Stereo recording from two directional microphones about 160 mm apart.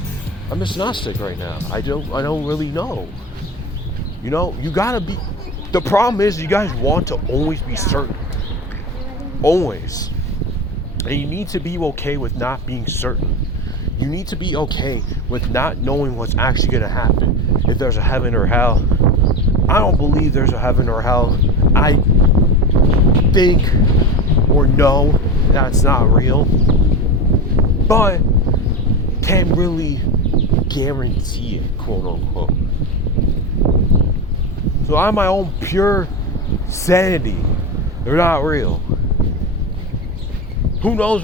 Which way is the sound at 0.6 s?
30° left (ahead or behind).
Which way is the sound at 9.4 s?
20° left (ahead or behind).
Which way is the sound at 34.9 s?
15° left (ahead or behind).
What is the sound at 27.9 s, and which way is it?
Speech, 20° left (ahead or behind).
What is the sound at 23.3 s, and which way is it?
Speech, 25° left (ahead or behind).